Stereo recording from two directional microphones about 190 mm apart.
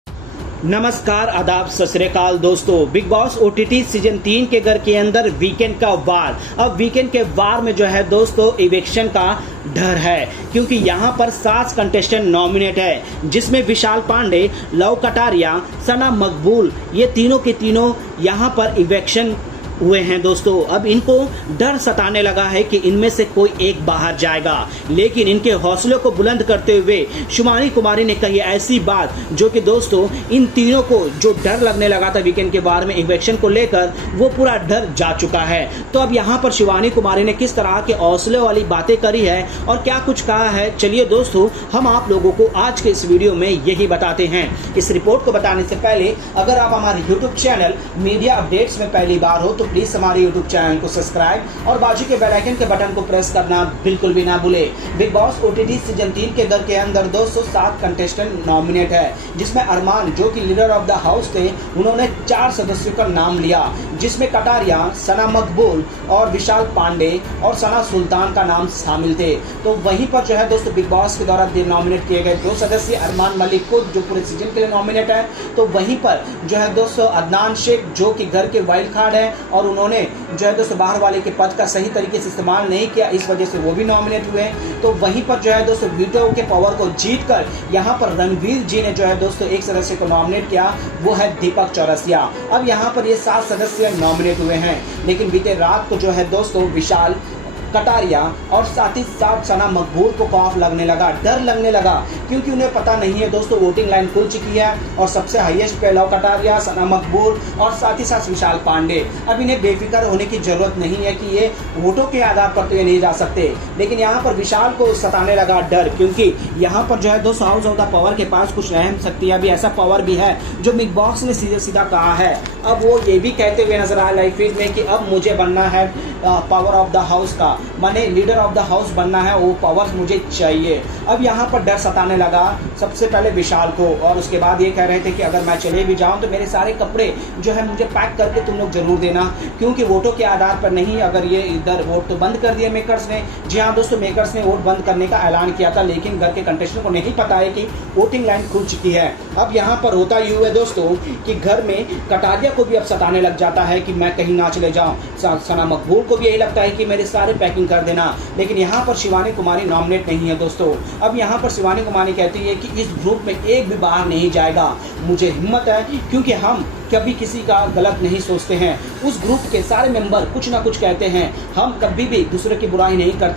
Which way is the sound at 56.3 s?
50° right (ahead or behind).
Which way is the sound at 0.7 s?
40° right (ahead or behind).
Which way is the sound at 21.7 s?
40° right (ahead or behind).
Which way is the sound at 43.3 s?
40° right (ahead or behind).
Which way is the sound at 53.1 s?
50° right (ahead or behind).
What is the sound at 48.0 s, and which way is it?
Speech, 50° right (ahead or behind).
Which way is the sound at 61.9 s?
50° right (ahead or behind).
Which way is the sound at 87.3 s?
50° right (ahead or behind).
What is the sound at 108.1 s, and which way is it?
Speech, 55° right (ahead or behind).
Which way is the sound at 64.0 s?
50° right (ahead or behind).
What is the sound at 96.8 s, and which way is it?
Speech, 50° right (ahead or behind).